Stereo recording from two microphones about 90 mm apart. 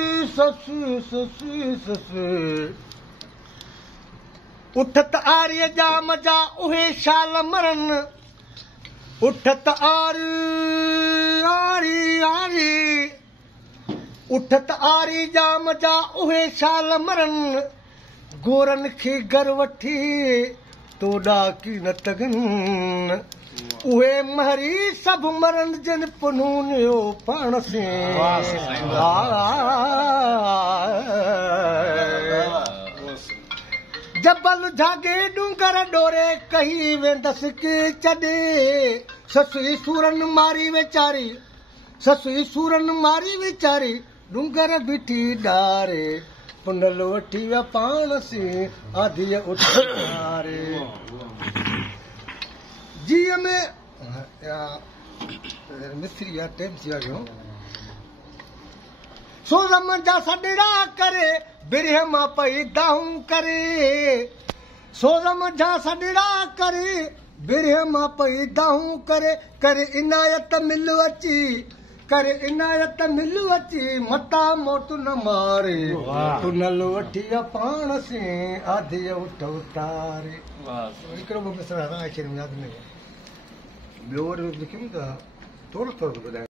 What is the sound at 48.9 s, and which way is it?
Speech, 40° left (ahead or behind).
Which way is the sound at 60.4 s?
35° left (ahead or behind).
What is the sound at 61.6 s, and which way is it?
Speech, 25° left (ahead or behind).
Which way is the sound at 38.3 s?
50° left (ahead or behind).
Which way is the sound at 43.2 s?
50° left (ahead or behind).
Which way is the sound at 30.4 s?
15° left (ahead or behind).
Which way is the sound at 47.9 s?
70° left (ahead or behind).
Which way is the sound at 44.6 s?
35° left (ahead or behind).